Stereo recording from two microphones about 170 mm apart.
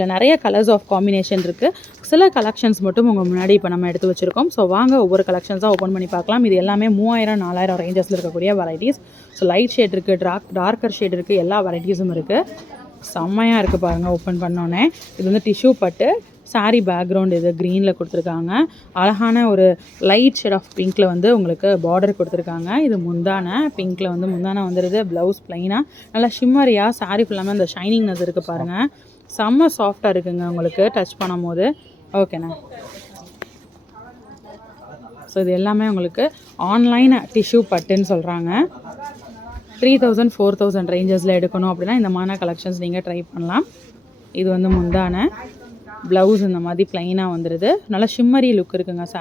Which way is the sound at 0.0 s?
10° left (ahead or behind).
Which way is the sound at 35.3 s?
5° left (ahead or behind).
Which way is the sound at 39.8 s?
10° left (ahead or behind).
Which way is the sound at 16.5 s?
10° left (ahead or behind).